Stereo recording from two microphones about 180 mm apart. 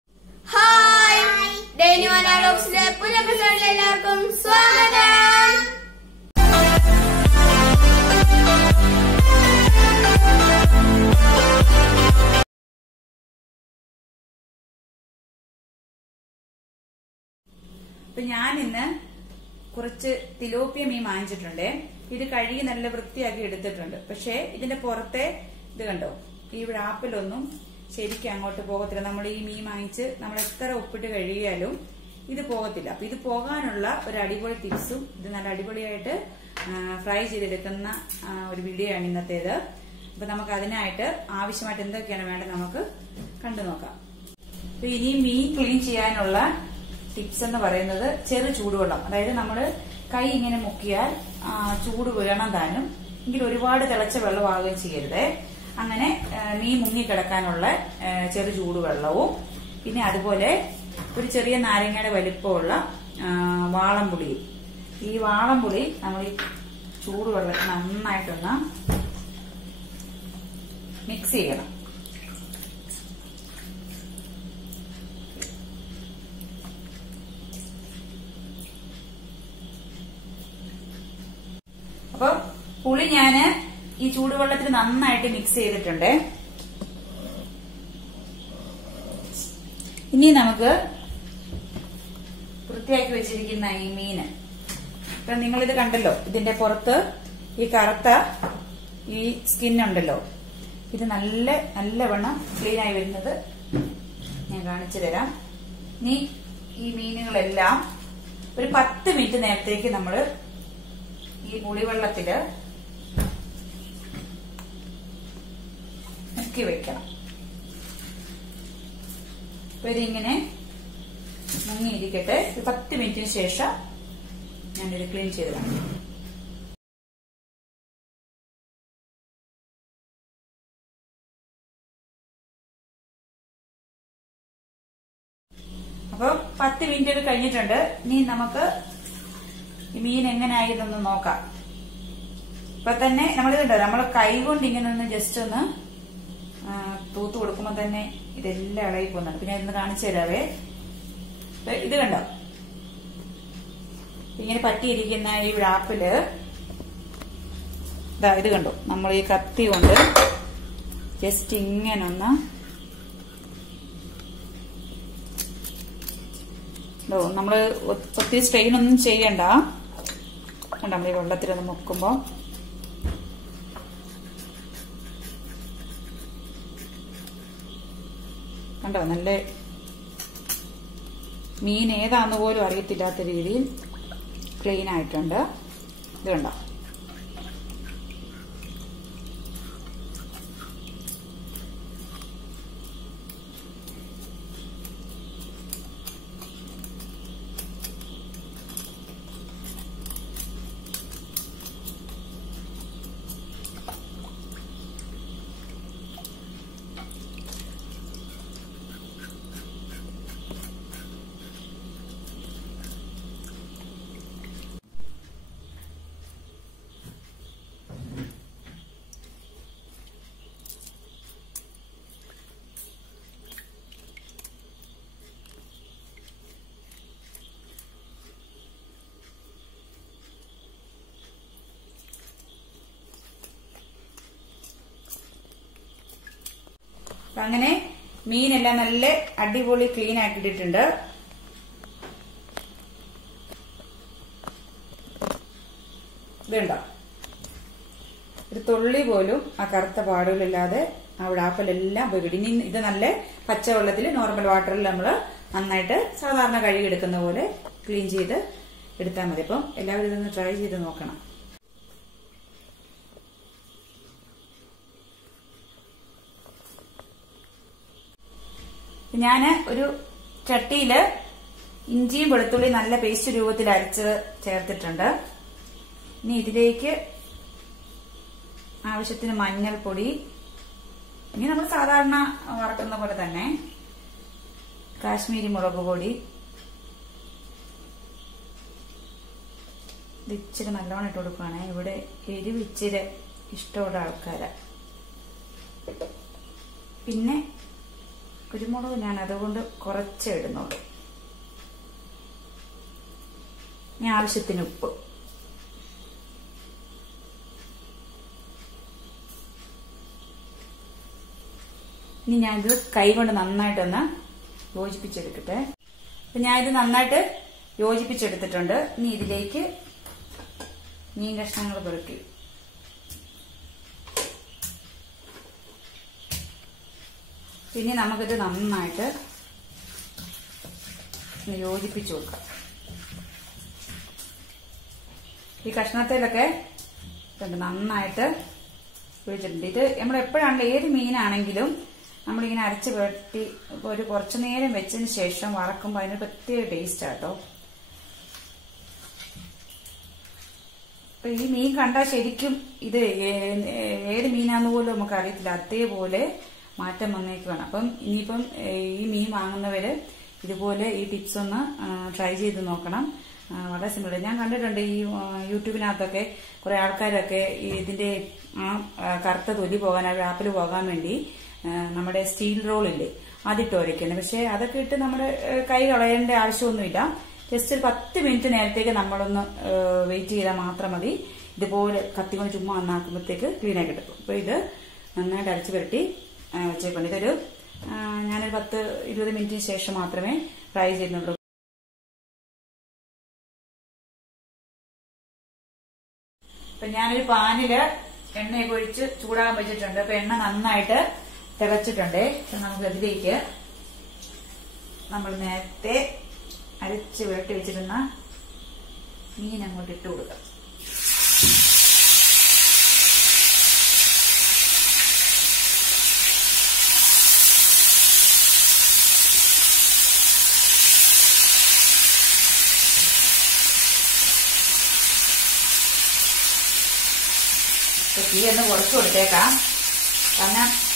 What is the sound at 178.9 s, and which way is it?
A woman's voice, 25° left (ahead or behind).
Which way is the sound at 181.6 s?
25° left (ahead or behind).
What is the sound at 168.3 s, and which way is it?
A woman's voice, 35° left (ahead or behind).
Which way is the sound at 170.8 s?
30° left (ahead or behind).